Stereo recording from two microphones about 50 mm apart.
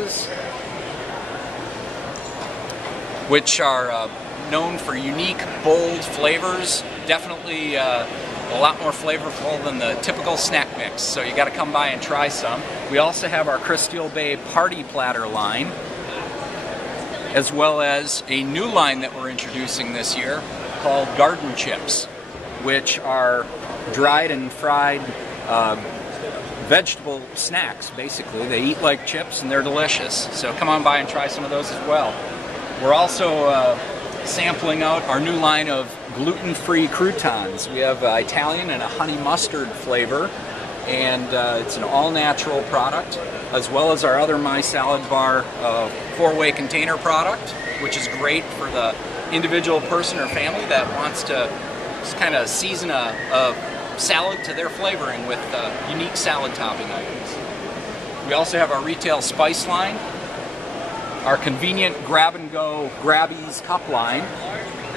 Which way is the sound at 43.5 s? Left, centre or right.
Left.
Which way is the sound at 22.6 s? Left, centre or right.
Left.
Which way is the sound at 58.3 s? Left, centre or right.
Centre.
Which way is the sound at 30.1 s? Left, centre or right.
Centre.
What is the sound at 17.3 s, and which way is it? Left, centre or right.
Speech, left.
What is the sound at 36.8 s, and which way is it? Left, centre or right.
Speech, left.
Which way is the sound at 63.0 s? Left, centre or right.
Left.